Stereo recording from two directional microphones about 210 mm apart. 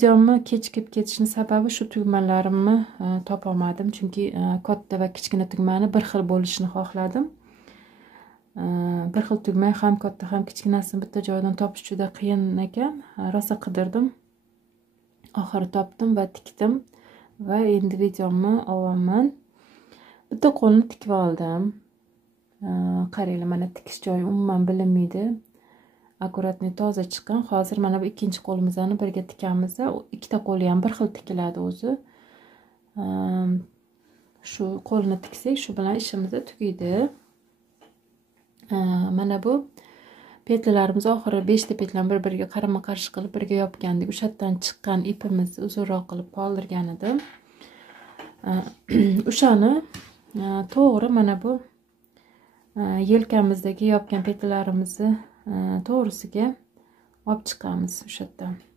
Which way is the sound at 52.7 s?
35° right (ahead or behind).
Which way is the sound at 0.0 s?
35° right (ahead or behind).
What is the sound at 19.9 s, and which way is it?
Speech, 30° right (ahead or behind).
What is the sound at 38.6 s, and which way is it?
Speech, 30° right (ahead or behind).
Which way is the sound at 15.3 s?
35° right (ahead or behind).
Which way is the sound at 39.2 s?
30° right (ahead or behind).